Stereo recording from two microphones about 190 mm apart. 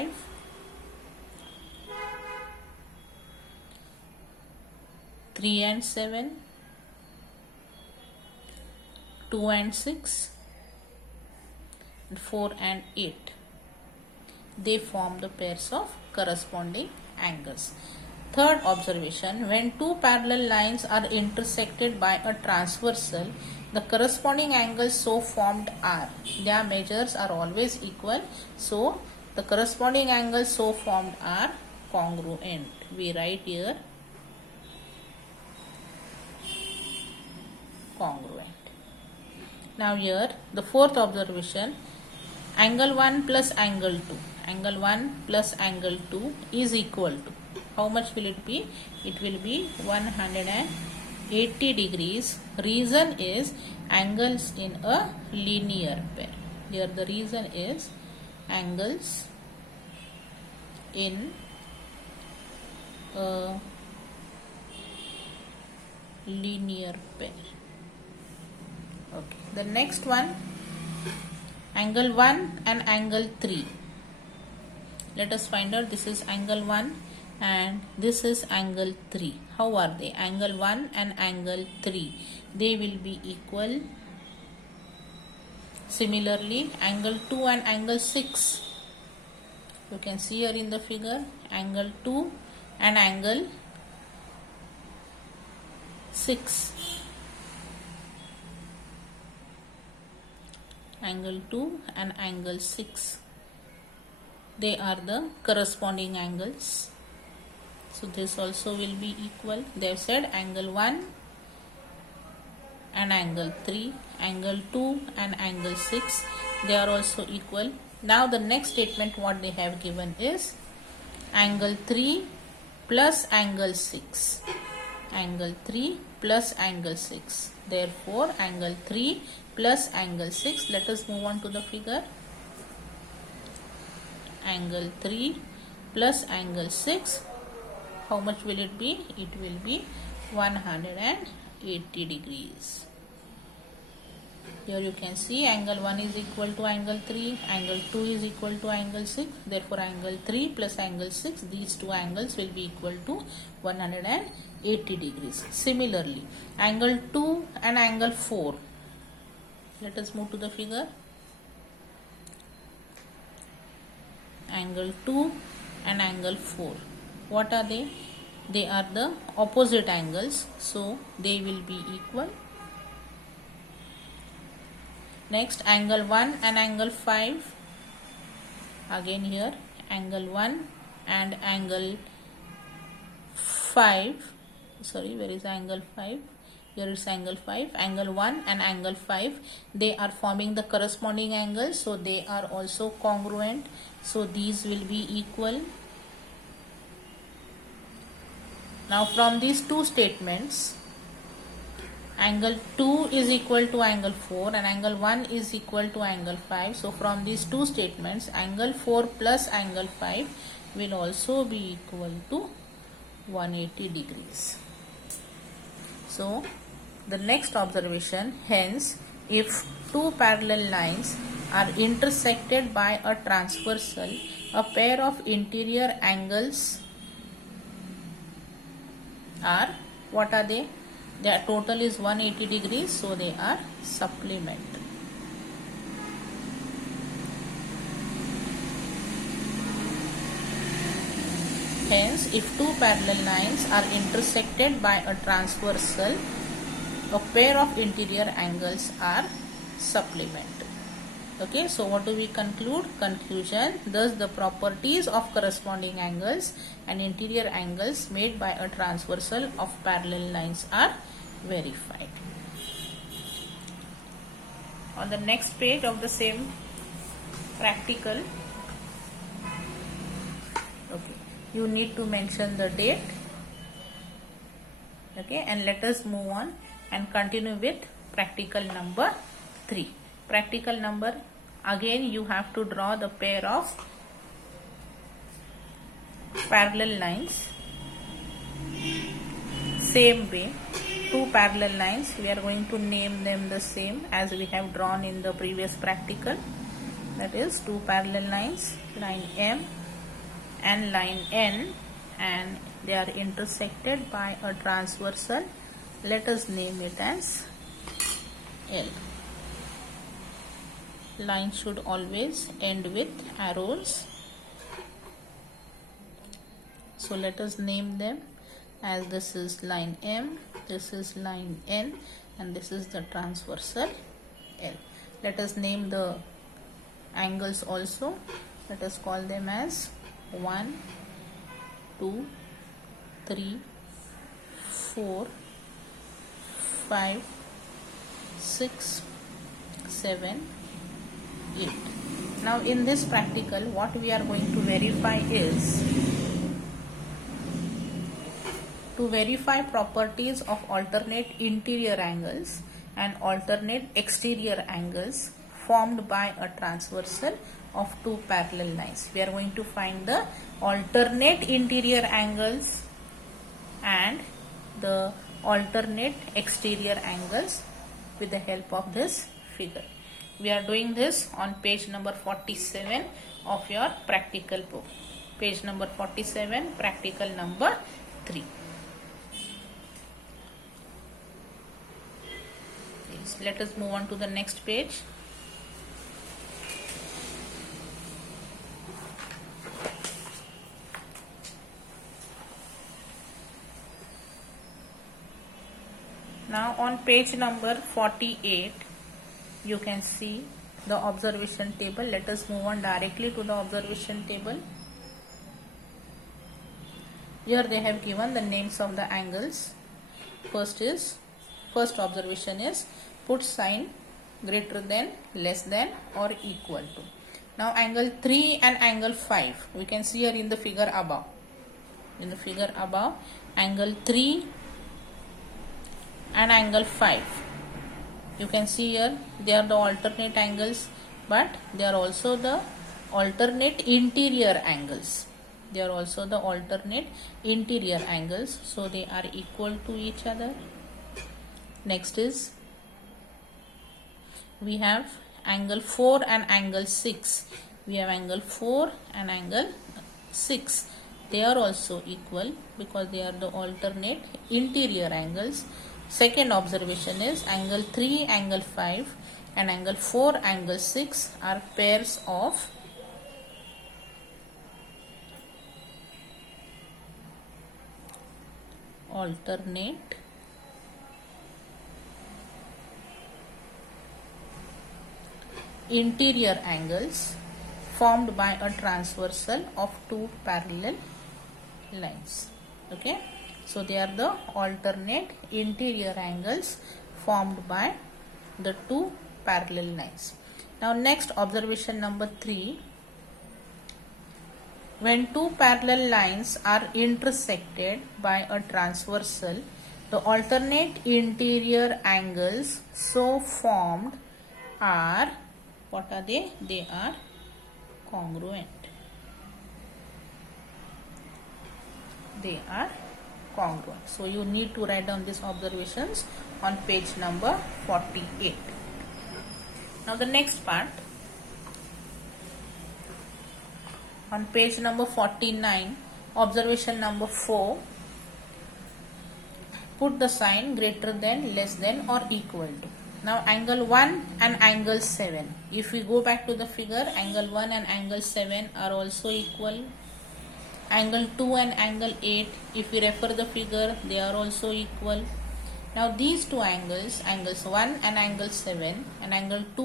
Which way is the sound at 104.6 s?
30° left (ahead or behind).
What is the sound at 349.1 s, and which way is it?
A woman's voice, 15° left (ahead or behind).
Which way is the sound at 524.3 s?
15° left (ahead or behind).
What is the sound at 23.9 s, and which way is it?
A woman's voice, 20° left (ahead or behind).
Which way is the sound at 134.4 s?
25° left (ahead or behind).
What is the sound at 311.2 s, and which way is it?
A woman's voice, 25° left (ahead or behind).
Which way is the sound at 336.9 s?
20° left (ahead or behind).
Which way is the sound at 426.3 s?
25° left (ahead or behind).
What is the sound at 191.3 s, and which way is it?
A woman's voice, 25° left (ahead or behind).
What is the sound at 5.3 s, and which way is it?
A woman's voice, 25° left (ahead or behind).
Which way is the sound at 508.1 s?
30° left (ahead or behind).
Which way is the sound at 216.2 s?
15° left (ahead or behind).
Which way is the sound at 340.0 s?
20° left (ahead or behind).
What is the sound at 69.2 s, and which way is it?
A woman's voice, 15° left (ahead or behind).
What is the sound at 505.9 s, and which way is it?
Speech, 30° left (ahead or behind).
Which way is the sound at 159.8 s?
25° left (ahead or behind).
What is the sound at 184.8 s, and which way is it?
A woman's voice, 25° left (ahead or behind).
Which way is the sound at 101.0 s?
30° left (ahead or behind).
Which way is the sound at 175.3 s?
25° left (ahead or behind).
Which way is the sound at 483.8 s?
20° left (ahead or behind).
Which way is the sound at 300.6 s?
10° left (ahead or behind).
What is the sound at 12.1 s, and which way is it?
A woman's voice, 25° left (ahead or behind).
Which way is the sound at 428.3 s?
25° left (ahead or behind).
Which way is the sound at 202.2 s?
25° left (ahead or behind).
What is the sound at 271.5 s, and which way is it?
A woman's voice, 15° left (ahead or behind).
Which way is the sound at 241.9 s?
25° left (ahead or behind).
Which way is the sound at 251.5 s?
25° left (ahead or behind).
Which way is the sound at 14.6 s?
25° left (ahead or behind).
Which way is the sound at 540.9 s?
20° left (ahead or behind).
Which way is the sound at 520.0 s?
10° left (ahead or behind).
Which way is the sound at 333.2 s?
25° left (ahead or behind).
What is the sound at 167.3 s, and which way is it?
A woman's voice, 25° left (ahead or behind).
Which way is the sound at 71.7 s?
25° left (ahead or behind).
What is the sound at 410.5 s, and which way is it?
A woman's voice, 20° left (ahead or behind).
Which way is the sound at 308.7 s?
25° left (ahead or behind).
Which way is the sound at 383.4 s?
5° left (ahead or behind).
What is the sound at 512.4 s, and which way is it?
A woman's voice, 10° left (ahead or behind).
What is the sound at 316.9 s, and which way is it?
A woman's voice, 20° left (ahead or behind).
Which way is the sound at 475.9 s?
20° left (ahead or behind).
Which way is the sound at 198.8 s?
20° left (ahead or behind).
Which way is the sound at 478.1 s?
20° left (ahead or behind).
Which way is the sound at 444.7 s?
25° left (ahead or behind).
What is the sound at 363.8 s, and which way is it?
A woman's voice, 10° left (ahead or behind).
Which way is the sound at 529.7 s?
20° left (ahead or behind).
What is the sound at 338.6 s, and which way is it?
A woman's voice, 25° left (ahead or behind).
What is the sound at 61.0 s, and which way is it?
A woman's voice, 25° left (ahead or behind).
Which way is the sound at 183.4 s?
25° left (ahead or behind).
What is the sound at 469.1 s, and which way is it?
A woman's voice, 25° left (ahead or behind).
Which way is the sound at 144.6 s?
25° left (ahead or behind).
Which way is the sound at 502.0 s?
15° left (ahead or behind).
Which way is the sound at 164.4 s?
25° left (ahead or behind).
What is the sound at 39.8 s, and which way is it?
A woman's voice, 25° left (ahead or behind).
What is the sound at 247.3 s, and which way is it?
Speech, 20° left (ahead or behind).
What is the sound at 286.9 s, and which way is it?
A woman's voice, 10° left (ahead or behind).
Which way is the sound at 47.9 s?
25° left (ahead or behind).